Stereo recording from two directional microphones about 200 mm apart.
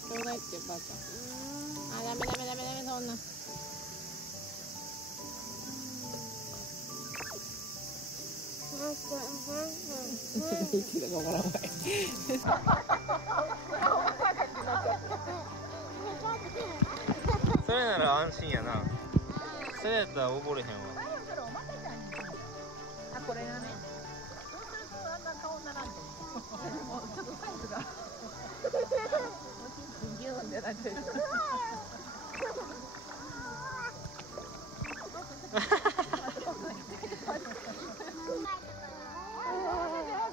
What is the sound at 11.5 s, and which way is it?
Music, 40° left (ahead or behind).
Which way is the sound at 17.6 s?
15° right (ahead or behind).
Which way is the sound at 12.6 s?
20° left (ahead or behind).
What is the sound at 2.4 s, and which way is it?
Speech, 25° left (ahead or behind).